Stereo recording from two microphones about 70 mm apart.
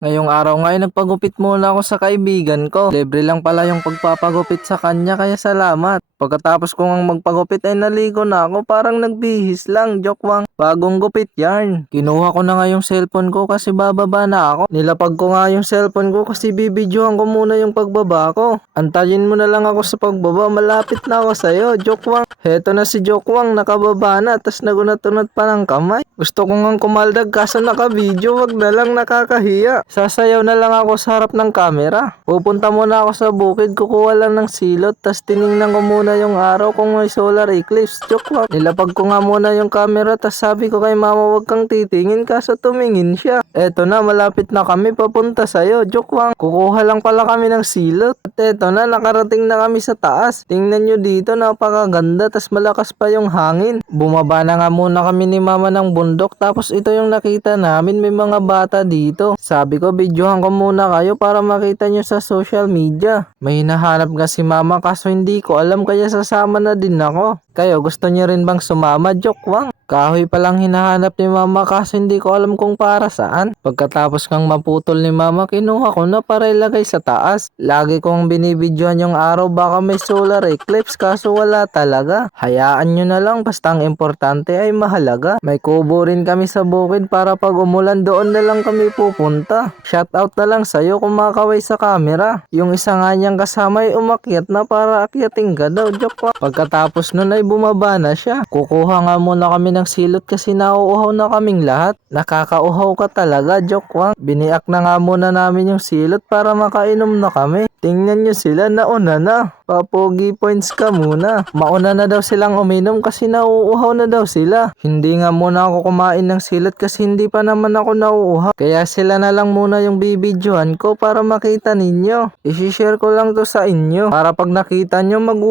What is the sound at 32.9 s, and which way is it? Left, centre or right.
Speech, right.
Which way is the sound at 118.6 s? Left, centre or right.
Right.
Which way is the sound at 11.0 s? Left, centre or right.
Right.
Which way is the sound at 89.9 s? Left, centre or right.
Right.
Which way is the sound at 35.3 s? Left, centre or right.
Centre.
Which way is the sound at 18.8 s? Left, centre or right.
Right.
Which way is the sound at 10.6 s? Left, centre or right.
Right.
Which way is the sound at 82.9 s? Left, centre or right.
Right.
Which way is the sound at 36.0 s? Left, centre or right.
Right.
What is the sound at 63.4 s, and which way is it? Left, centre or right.
Speech, right.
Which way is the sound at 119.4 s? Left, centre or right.
Right.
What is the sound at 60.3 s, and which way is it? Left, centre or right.
Speech, right.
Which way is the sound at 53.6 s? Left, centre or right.
Right.